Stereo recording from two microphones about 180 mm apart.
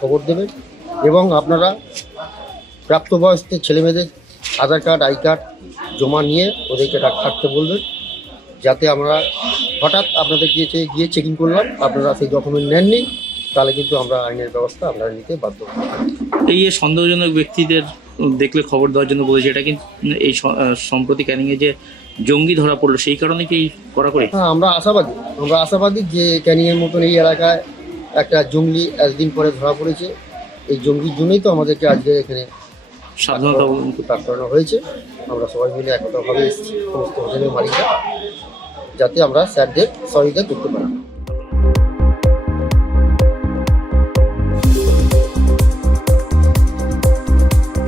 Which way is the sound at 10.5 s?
10° left (ahead or behind).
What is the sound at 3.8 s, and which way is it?
Speech, 10° left (ahead or behind).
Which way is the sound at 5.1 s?
10° left (ahead or behind).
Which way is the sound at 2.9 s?
30° left (ahead or behind).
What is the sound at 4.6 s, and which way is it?
Speech, 35° left (ahead or behind).